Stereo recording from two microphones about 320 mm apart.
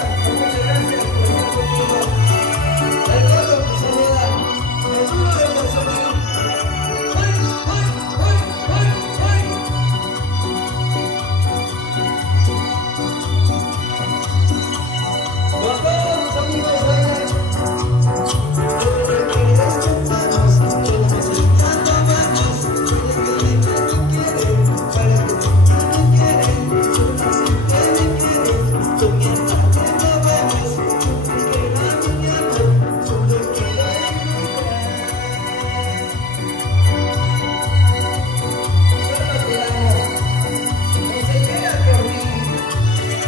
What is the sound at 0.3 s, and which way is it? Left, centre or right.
Music, left.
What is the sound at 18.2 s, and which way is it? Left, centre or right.
Music, centre.